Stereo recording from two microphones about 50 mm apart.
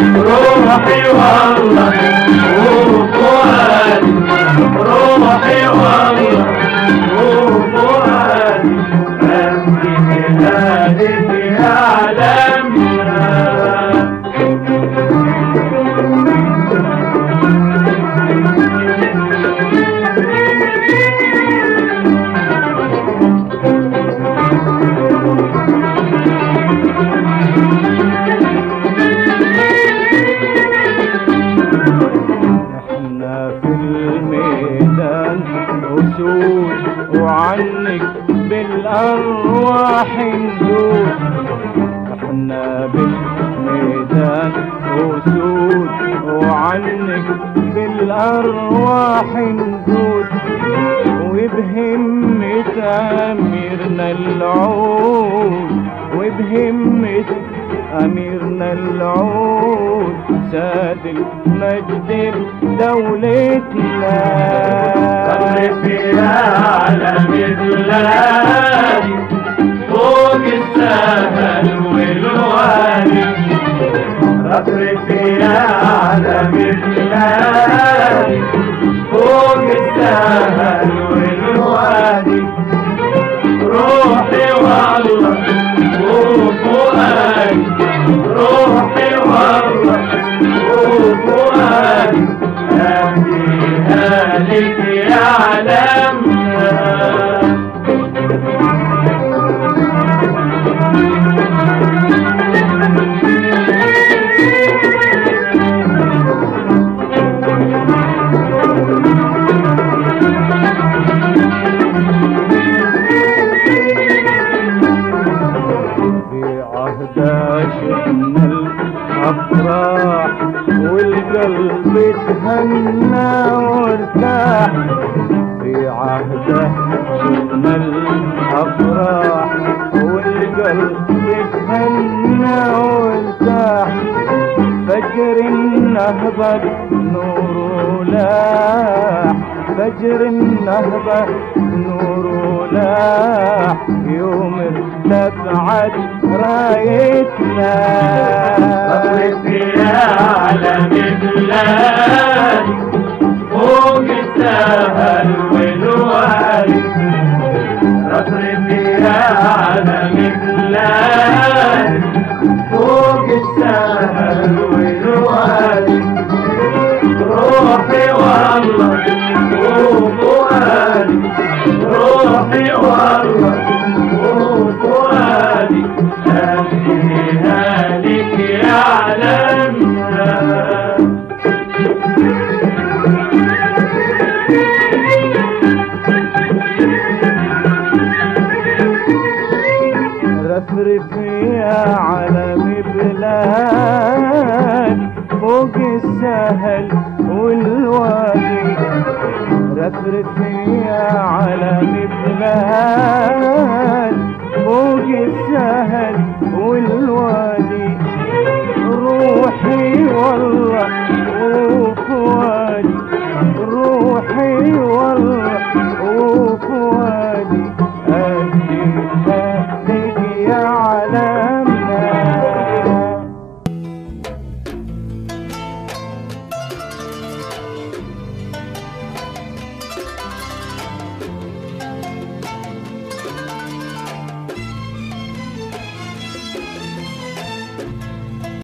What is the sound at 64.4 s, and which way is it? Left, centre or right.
Music, left.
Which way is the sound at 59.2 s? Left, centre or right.
Left.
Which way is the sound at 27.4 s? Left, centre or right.
Centre.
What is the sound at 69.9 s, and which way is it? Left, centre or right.
Music, centre.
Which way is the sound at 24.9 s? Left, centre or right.
Left.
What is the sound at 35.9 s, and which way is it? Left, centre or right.
Music, left.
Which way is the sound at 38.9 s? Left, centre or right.
Left.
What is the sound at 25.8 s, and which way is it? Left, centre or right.
Music, left.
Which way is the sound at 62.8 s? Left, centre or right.
Left.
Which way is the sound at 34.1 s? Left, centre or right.
Left.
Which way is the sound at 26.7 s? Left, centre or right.
Left.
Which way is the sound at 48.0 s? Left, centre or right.
Left.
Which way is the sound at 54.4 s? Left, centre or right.
Left.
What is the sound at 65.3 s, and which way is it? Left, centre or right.
Music, left.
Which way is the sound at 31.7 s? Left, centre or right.
Left.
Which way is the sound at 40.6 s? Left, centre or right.
Left.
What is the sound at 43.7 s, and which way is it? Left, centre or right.
Music, left.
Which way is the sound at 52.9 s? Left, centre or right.
Centre.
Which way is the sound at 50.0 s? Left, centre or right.
Left.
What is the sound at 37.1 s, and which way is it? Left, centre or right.
Music, left.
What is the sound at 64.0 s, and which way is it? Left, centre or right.
Music, left.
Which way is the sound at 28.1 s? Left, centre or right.
Left.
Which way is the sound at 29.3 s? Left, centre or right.
Centre.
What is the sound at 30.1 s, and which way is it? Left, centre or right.
Music, left.